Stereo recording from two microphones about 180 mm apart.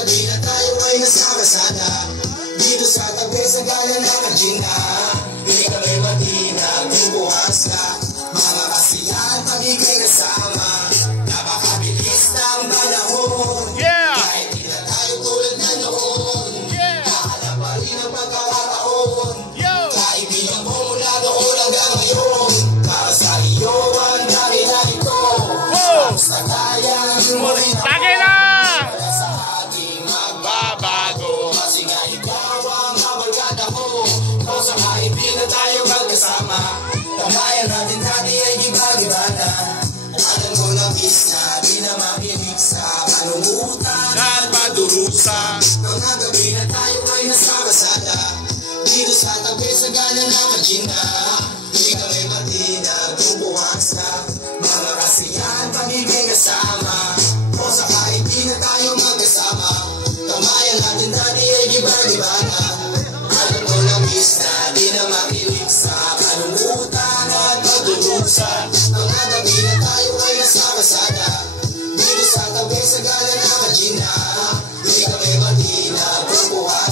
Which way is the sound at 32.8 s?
15° left (ahead or behind).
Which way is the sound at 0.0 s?
20° left (ahead or behind).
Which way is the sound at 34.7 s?
10° left (ahead or behind).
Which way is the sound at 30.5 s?
5° left (ahead or behind).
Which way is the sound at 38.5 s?
10° left (ahead or behind).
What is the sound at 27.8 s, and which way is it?
Music, 5° right (ahead or behind).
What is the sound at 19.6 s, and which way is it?
Music, 30° left (ahead or behind).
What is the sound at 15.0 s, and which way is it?
Music, 20° left (ahead or behind).